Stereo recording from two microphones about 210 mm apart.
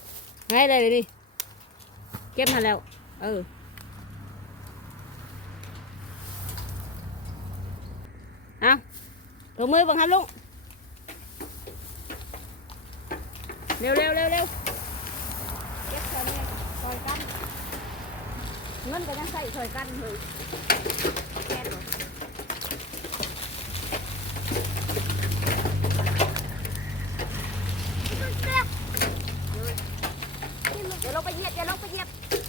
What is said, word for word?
ง่ายเลยดิเก็บมาแล้วเออเอาถูมือบังคับลุงเร็วเร็วเร็วเร็วเก็บเท่านี้ซอยกันเงินก็ยังใส่ซอยกันเลยแค่หรออย่าลงไปเหยียบอย่าลงไปเหยียบ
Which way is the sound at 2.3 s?
30° left (ahead or behind).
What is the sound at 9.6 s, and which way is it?
Speech, 35° left (ahead or behind).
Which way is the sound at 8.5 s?
45° left (ahead or behind).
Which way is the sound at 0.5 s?
40° left (ahead or behind).